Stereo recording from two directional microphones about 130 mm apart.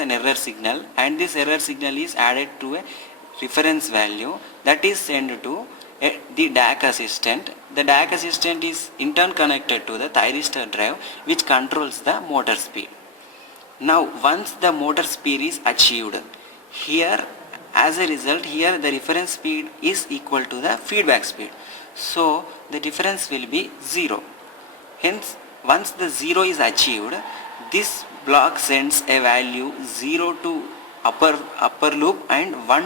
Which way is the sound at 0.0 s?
65° left (ahead or behind).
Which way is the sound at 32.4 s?
50° left (ahead or behind).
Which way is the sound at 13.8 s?
60° left (ahead or behind).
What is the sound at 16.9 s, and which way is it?
Speech, 70° left (ahead or behind).